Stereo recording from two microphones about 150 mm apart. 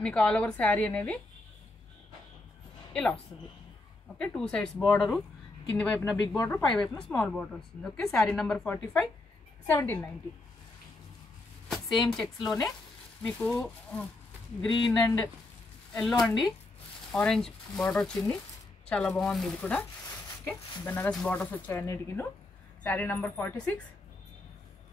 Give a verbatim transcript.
మీకు all over sari అనేది ఇలా వస్తుంది. ఓకే, టూ సైడ్స్ బార్డరు, కింది వైపున బిగ్ బార్డర్, పై వైపున స్మాల్ బార్డర్ వస్తుంది. Okay, sari number forty five seventeen ninety. Same చెక్స్లోనే మీకు గ్రీన్ అండ్ ఎల్లో అండి, ఆరెంజ్ బార్డర్ వచ్చింది, చాలా బాగుంది ఇది కూడా. ఓకే, బెనారస్ బార్డర్స్ వచ్చాయి అన్నిటికీ. Sari number forty six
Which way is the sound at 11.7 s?
Centre (ahead or behind).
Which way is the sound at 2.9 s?
5° left (ahead or behind).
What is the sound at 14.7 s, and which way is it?
Speech, 30° left (ahead or behind).